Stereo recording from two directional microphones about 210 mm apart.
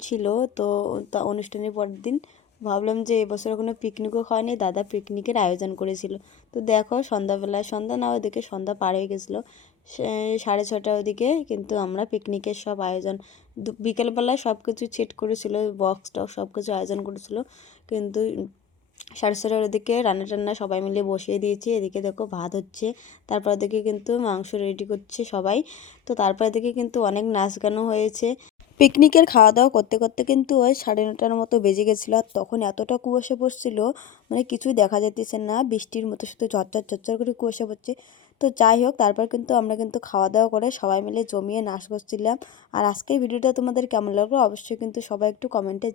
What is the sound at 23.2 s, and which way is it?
A woman's voice, 35° left (ahead or behind).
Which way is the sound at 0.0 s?
35° left (ahead or behind).